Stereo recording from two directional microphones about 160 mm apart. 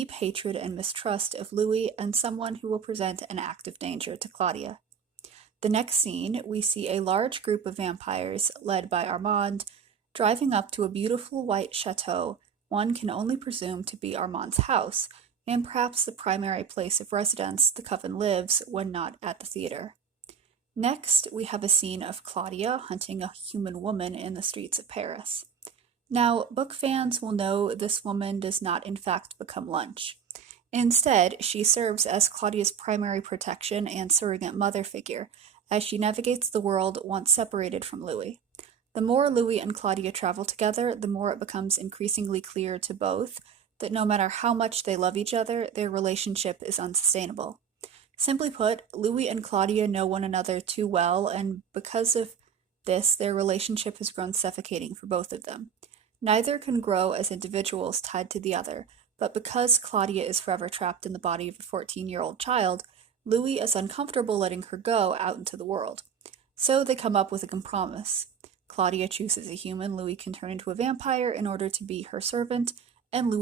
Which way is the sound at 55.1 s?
40° right (ahead or behind).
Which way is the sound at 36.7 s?
35° right (ahead or behind).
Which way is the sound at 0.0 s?
40° right (ahead or behind).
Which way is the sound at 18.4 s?
35° right (ahead or behind).